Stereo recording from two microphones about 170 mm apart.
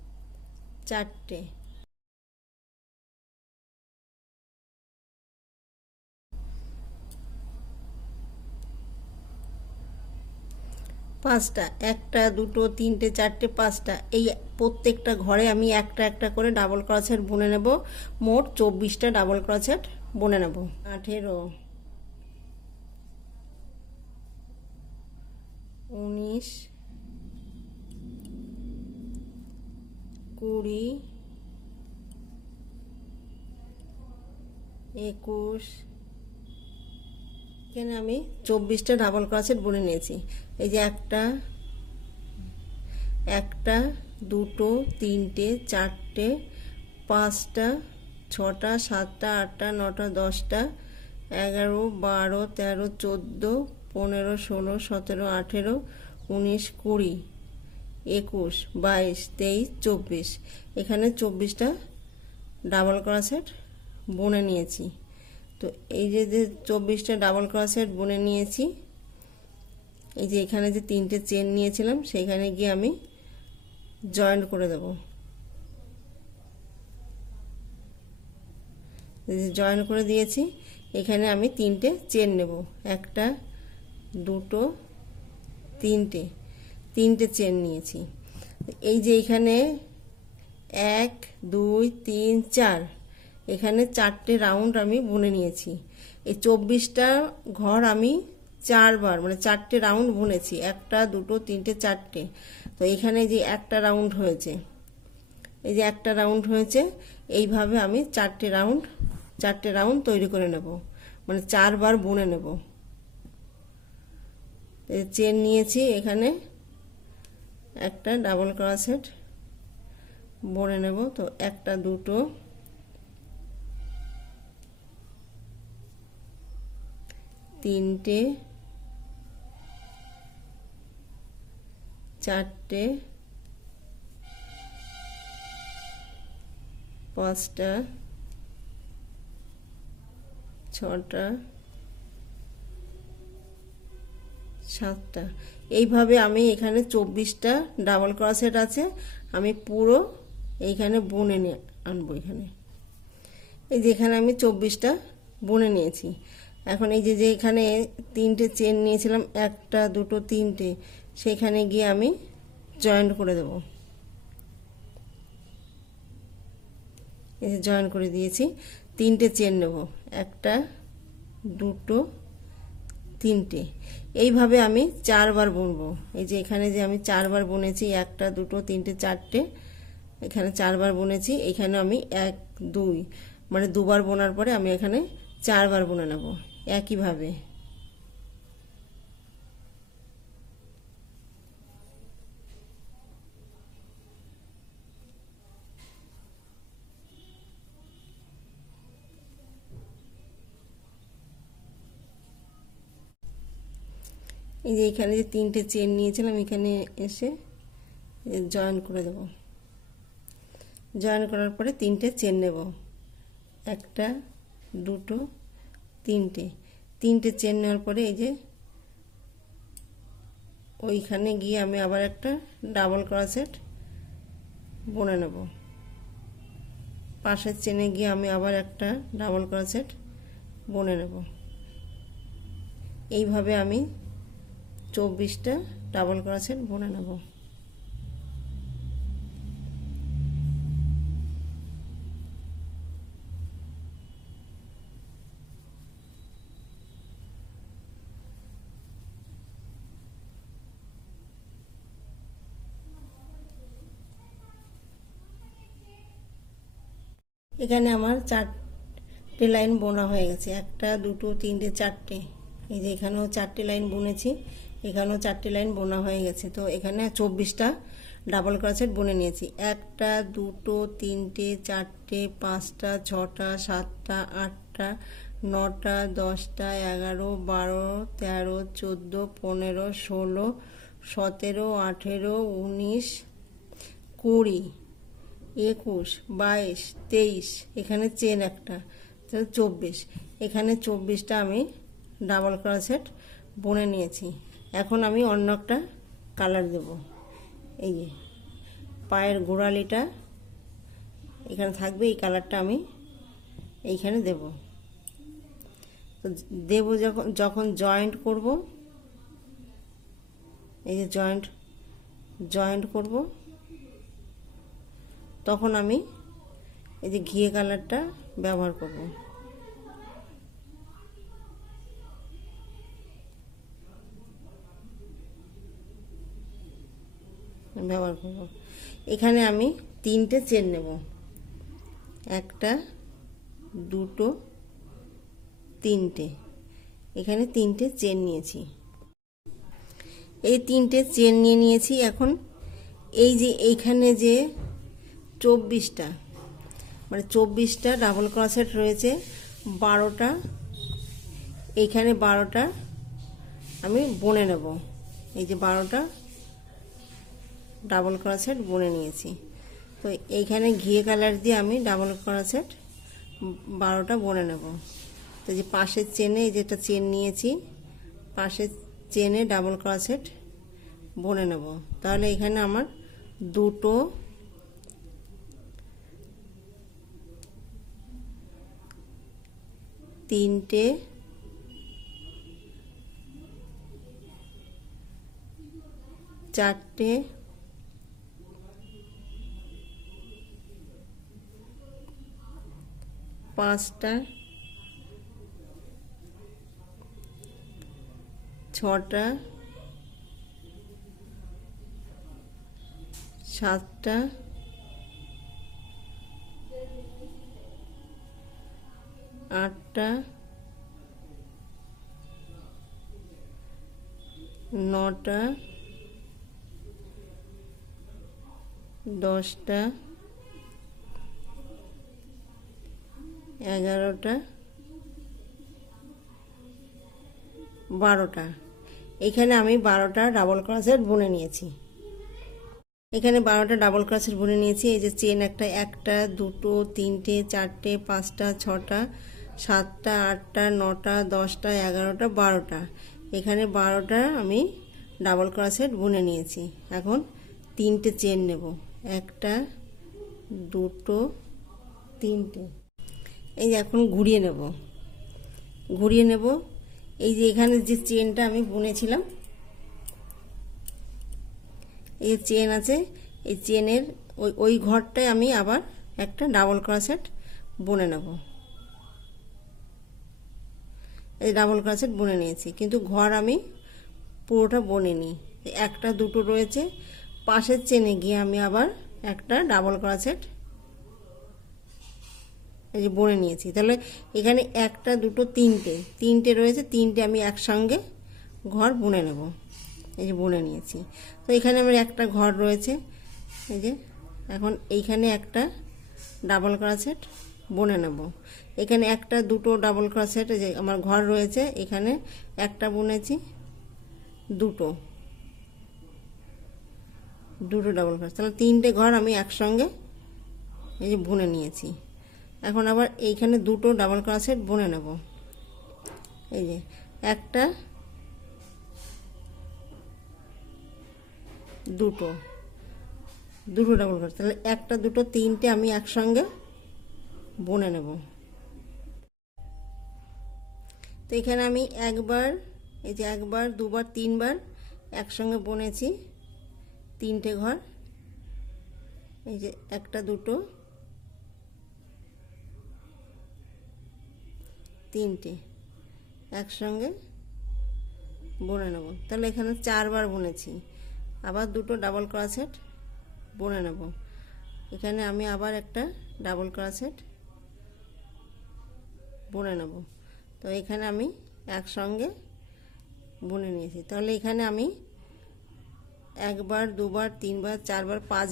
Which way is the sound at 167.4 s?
60° left (ahead or behind).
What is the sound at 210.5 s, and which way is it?
Speech, 55° left (ahead or behind).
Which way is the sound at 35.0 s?
55° left (ahead or behind).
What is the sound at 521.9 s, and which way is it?
Speech, 60° left (ahead or behind).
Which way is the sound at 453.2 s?
50° left (ahead or behind).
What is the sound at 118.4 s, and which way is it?
Speech, 55° left (ahead or behind).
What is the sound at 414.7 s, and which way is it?
Speech, 50° left (ahead or behind).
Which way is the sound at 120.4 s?
55° left (ahead or behind).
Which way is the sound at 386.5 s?
50° left (ahead or behind).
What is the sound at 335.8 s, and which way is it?
Speech, 50° left (ahead or behind).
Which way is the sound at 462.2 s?
55° left (ahead or behind).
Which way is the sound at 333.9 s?
55° left (ahead or behind).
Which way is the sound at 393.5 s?
55° left (ahead or behind).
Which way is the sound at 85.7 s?
55° left (ahead or behind).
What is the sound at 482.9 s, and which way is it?
A woman's voice, 55° left (ahead or behind).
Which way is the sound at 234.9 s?
55° left (ahead or behind).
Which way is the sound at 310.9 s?
50° left (ahead or behind).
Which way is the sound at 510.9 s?
55° left (ahead or behind).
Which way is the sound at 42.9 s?
55° left (ahead or behind).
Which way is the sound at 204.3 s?
55° left (ahead or behind).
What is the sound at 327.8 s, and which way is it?
Speech, 50° left (ahead or behind).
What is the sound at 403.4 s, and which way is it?
A woman's voice, 55° left (ahead or behind).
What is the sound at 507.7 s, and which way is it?
Speech, 60° left (ahead or behind).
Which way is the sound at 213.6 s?
50° left (ahead or behind).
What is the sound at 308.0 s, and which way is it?
A woman's voice, 45° left (ahead or behind).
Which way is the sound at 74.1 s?
60° left (ahead or behind).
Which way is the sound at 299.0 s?
45° left (ahead or behind).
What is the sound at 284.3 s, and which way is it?
Speech, 50° left (ahead or behind).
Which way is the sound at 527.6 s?
55° left (ahead or behind).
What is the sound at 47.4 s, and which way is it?
Speech, 55° left (ahead or behind).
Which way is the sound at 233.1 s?
55° left (ahead or behind).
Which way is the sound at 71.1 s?
60° left (ahead or behind).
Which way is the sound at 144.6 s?
60° left (ahead or behind).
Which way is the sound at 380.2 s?
55° left (ahead or behind).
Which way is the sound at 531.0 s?
55° left (ahead or behind).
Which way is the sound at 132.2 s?
55° left (ahead or behind).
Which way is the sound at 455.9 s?
50° left (ahead or behind).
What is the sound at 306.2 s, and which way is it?
Speech, 45° left (ahead or behind).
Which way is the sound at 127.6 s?
55° left (ahead or behind).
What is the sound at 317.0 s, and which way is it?
A woman's voice, 50° left (ahead or behind).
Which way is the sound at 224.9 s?
50° left (ahead or behind).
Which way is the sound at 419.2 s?
55° left (ahead or behind).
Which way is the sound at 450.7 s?
50° left (ahead or behind).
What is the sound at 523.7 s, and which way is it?
Speech, 60° left (ahead or behind).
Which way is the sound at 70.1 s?
55° left (ahead or behind).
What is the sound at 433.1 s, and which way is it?
Speech, 50° left (ahead or behind).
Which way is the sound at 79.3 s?
60° left (ahead or behind).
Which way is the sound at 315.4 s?
45° left (ahead or behind).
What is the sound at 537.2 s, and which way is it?
Speech, 60° left (ahead or behind).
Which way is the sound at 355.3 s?
50° left (ahead or behind).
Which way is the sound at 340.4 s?
60° left (ahead or behind).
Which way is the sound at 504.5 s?
55° left (ahead or behind).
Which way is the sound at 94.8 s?
55° left (ahead or behind).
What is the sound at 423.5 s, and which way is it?
A woman's voice, 50° left (ahead or behind).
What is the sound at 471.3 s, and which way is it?
A woman's voice, 55° left (ahead or behind).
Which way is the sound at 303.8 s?
45° left (ahead or behind).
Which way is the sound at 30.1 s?
55° left (ahead or behind).